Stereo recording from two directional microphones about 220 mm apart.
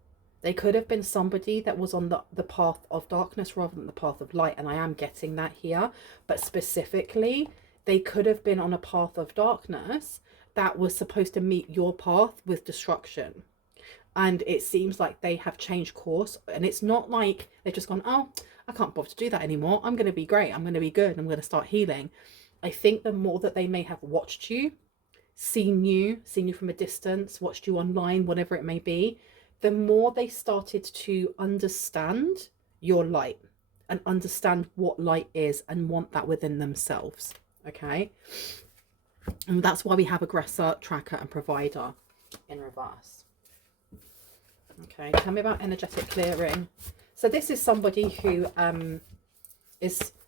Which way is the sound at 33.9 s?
55° right (ahead or behind).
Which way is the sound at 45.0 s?
55° right (ahead or behind).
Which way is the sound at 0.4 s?
55° right (ahead or behind).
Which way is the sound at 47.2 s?
55° right (ahead or behind).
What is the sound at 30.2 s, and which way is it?
Speech, 50° right (ahead or behind).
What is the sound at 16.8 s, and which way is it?
Speech, 55° right (ahead or behind).